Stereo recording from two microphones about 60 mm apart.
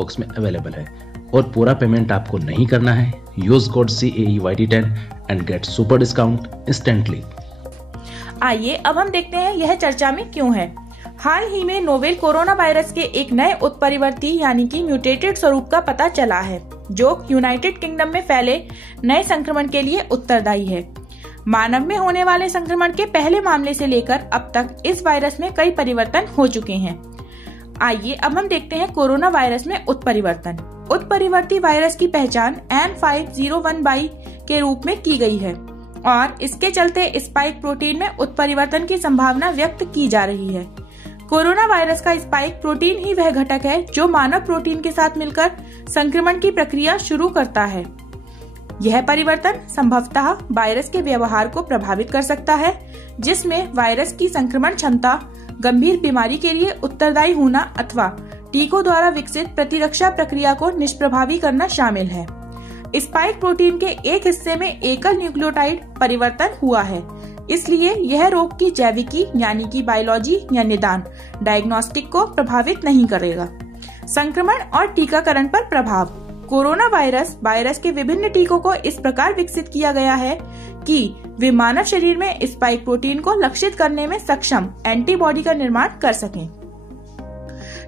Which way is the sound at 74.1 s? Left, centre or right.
Right.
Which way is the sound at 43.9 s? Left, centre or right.
Right.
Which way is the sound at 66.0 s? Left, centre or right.
Right.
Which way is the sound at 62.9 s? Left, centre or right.
Right.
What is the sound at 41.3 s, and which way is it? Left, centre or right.
A woman's voice, right.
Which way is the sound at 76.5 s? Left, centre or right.
Right.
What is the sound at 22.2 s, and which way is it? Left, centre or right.
A woman's voice, centre.